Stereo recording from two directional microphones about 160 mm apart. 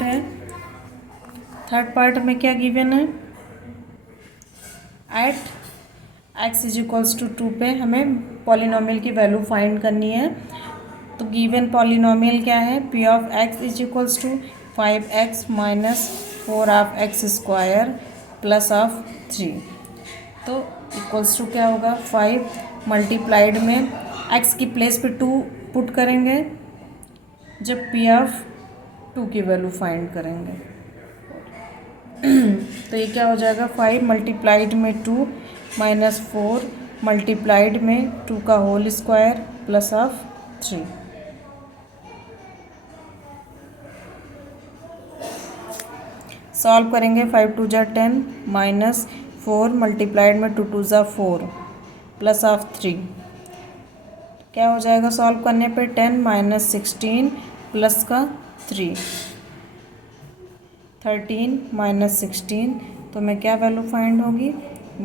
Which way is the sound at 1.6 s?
40° right (ahead or behind).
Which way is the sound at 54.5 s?
40° right (ahead or behind).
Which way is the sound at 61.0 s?
40° right (ahead or behind).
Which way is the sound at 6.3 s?
35° right (ahead or behind).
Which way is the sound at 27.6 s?
35° right (ahead or behind).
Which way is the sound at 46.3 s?
40° right (ahead or behind).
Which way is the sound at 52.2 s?
35° right (ahead or behind).